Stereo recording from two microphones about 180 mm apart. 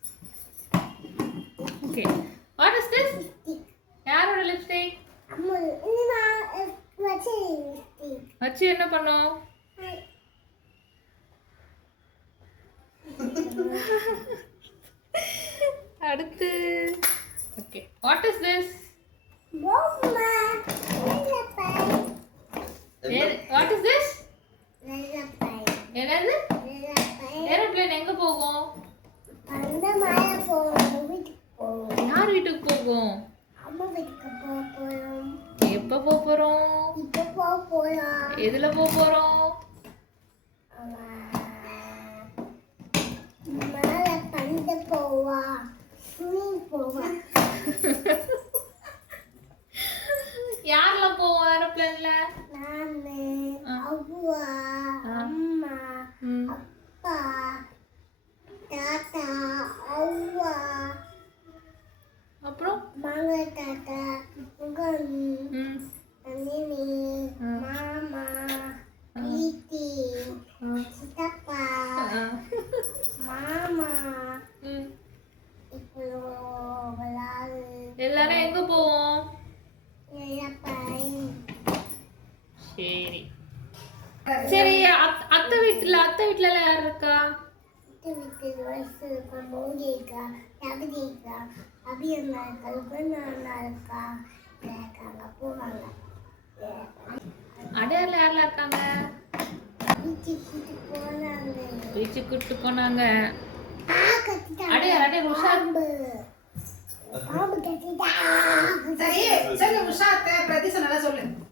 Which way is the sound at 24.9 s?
10° right (ahead or behind).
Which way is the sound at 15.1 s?
55° right (ahead or behind).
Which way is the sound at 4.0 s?
75° right (ahead or behind).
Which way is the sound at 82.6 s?
80° right.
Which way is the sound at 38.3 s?
70° right (ahead or behind).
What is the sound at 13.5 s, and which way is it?
Laughter, 90° right.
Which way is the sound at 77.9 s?
80° right.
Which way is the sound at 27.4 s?
60° right (ahead or behind).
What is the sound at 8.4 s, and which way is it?
A woman's voice, 85° right.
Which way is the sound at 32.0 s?
80° right.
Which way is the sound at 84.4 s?
85° right.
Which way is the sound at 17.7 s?
75° right (ahead or behind).